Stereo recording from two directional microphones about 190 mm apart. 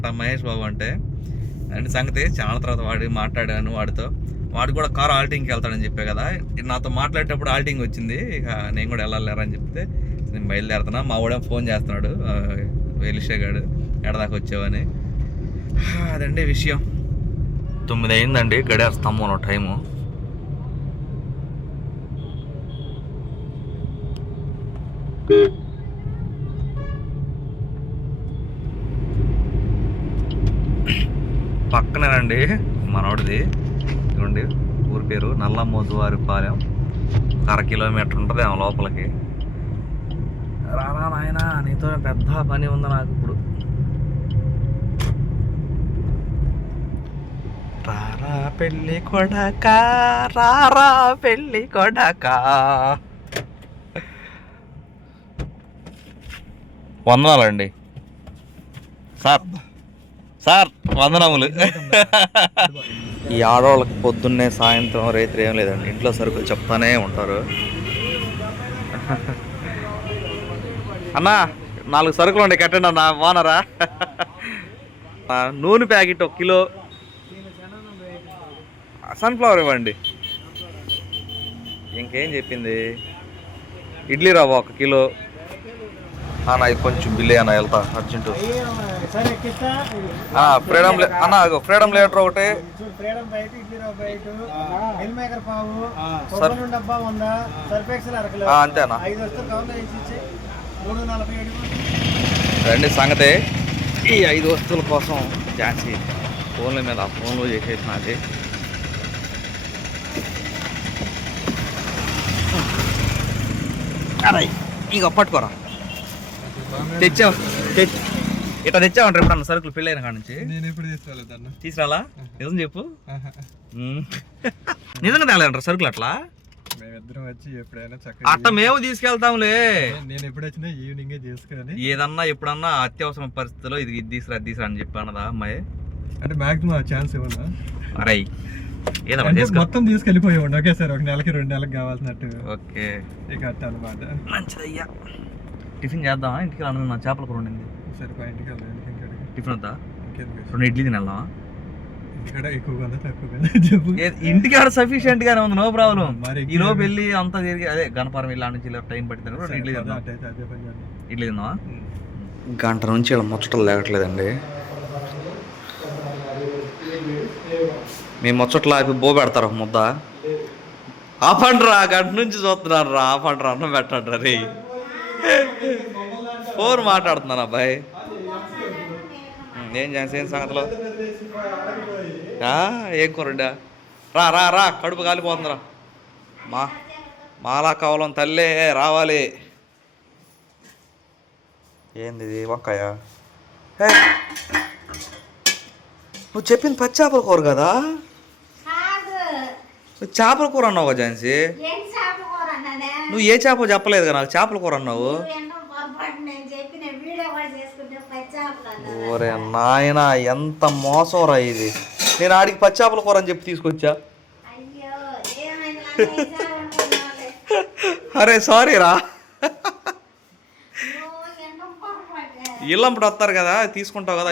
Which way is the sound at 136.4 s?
25° right (ahead or behind).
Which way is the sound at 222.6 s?
Centre (ahead or behind).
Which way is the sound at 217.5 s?
10° right (ahead or behind).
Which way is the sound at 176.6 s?
Centre (ahead or behind).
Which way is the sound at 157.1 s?
5° right (ahead or behind).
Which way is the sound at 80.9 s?
50° right (ahead or behind).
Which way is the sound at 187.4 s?
15° right (ahead or behind).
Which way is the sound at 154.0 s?
5° right (ahead or behind).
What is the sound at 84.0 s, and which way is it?
A man's voice, 10° right (ahead or behind).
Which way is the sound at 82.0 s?
15° right (ahead or behind).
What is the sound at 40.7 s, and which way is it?
Speech, 20° right (ahead or behind).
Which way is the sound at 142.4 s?
5° right (ahead or behind).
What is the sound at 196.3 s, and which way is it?
Speech, centre (ahead or behind).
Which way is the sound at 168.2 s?
Centre (ahead or behind).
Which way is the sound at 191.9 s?
5° right (ahead or behind).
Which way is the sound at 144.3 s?
5° left (ahead or behind).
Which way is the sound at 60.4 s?
35° right (ahead or behind).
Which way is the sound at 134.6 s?
Centre (ahead or behind).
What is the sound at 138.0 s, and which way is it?
A man's voice, 5° left (ahead or behind).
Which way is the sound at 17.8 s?
5° left (ahead or behind).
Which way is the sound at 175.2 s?
Centre (ahead or behind).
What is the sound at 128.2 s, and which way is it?
Speech, 5° left (ahead or behind).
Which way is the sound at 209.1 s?
Centre (ahead or behind).